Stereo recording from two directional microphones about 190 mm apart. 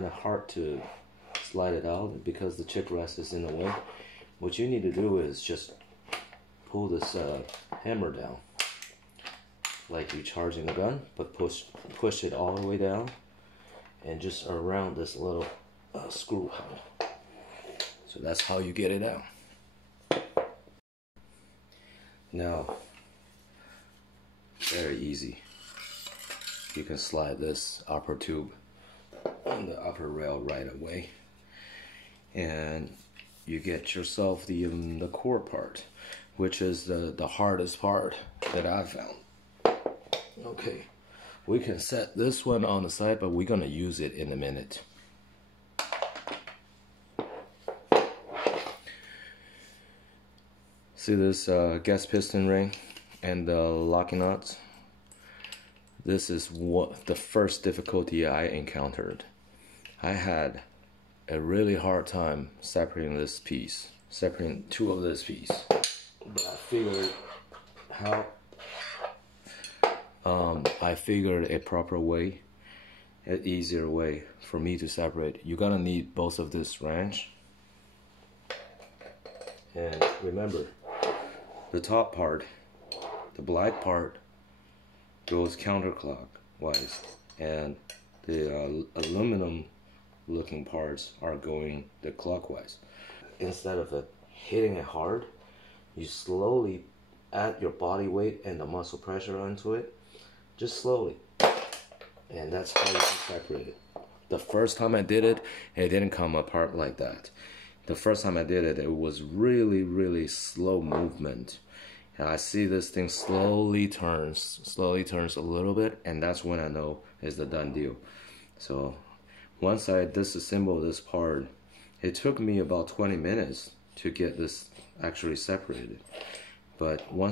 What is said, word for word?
hard to slide it out because the check rest is in the way. What you need to do is just pull this uh, hammer down like you're charging a gun, but push push it all the way down and just around this little uh, screw hole. So that's how you get it out. Now, very easy. You can slide this upper tube on the upper rail right away, and you get yourself the um, the core part, which is the the hardest part that I've found. Okay, we can set this one on the side, but we're gonna use it in a minute. See this uh, gas piston ring and the locking nuts? This is what the first difficulty I encountered. I had a really hard time separating this piece, separating two of this piece. But I figured how um, I figured a proper way, an easier way for me to separate. You're gonna need both of this wrench, and remember, the top part, the black part, goes counterclockwise, and the uh, aluminum looking parts are going the clockwise. Instead of it hitting it hard, you slowly add your body weight and the muscle pressure onto it, just slowly, and that's how you can separate it. The first time I did it, it didn't come apart like that. The first time I did it, it was really, really slow movement. And I see this thing slowly turns, slowly turns a little bit, and that's when I know it's the done deal. So once I disassembled this part, it took me about twenty minutes to get this actually separated. But once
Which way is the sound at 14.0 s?
40° left (ahead or behind).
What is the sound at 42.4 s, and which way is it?
Speech, 40° left (ahead or behind).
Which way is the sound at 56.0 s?
50° left (ahead or behind).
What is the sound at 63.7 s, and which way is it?
Speech, 55° left (ahead or behind).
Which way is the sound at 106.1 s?
50° left (ahead or behind).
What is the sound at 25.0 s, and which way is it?
Speech, 50° left (ahead or behind).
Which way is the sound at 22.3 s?
60° left (ahead or behind).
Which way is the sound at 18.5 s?
45° left (ahead or behind).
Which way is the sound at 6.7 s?
45° left (ahead or behind).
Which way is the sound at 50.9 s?
50° left (ahead or behind).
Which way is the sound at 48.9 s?
50° left (ahead or behind).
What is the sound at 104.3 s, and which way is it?
Speech, 55° left (ahead or behind).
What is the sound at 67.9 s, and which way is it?
Dishes, 40° left (ahead or behind).